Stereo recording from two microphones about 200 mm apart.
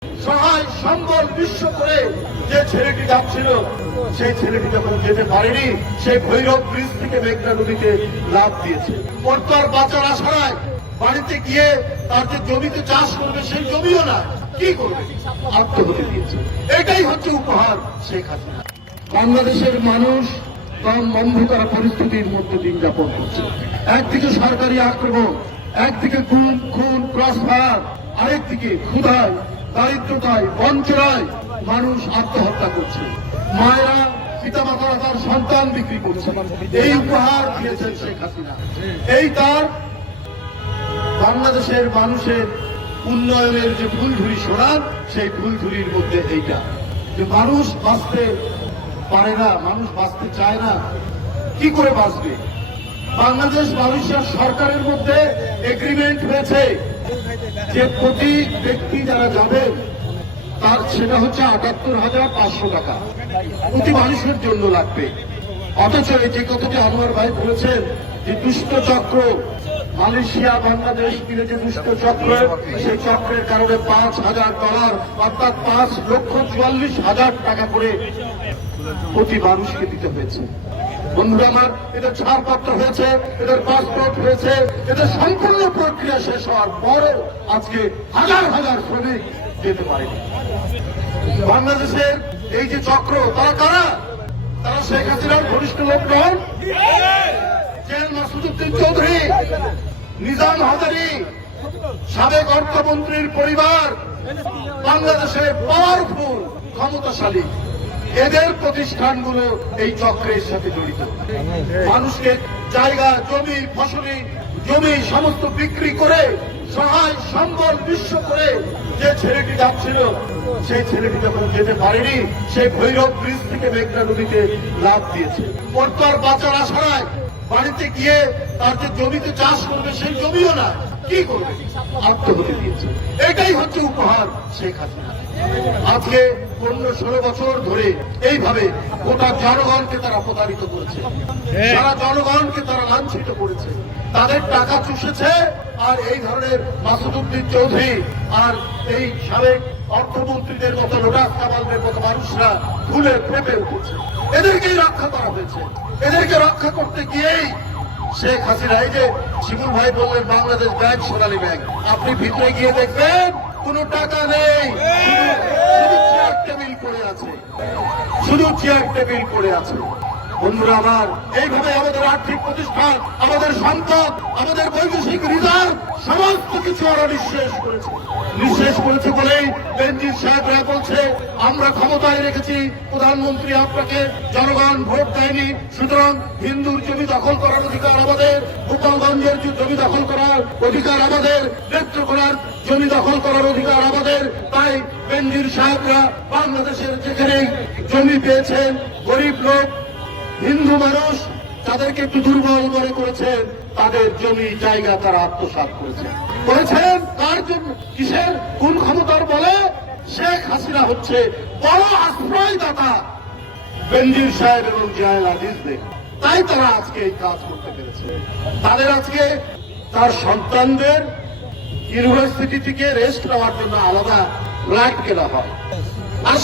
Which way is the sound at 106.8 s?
55° right (ahead or behind).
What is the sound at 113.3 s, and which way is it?
A man's voice, 50° right (ahead or behind).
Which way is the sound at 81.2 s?
55° right (ahead or behind).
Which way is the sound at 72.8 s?
55° right (ahead or behind).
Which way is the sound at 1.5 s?
55° right (ahead or behind).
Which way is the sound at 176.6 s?
50° right (ahead or behind).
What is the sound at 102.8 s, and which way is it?
A man's voice, 50° right (ahead or behind).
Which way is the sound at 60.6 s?
50° right (ahead or behind).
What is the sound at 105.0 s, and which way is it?
A man's voice, centre (ahead or behind).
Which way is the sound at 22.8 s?
55° right (ahead or behind).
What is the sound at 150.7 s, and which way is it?
A man's voice, 55° right (ahead or behind).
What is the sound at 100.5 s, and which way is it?
A man's voice, 55° right (ahead or behind).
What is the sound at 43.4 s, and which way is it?
A man's voice, 50° right (ahead or behind).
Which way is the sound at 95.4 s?
55° right (ahead or behind).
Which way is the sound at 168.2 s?
50° right (ahead or behind).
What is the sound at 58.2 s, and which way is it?
Speech, 50° right (ahead or behind).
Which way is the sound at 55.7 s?
55° right (ahead or behind).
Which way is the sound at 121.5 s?
50° right (ahead or behind).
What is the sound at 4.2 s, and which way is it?
Music, 60° right (ahead or behind).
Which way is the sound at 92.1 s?
55° right (ahead or behind).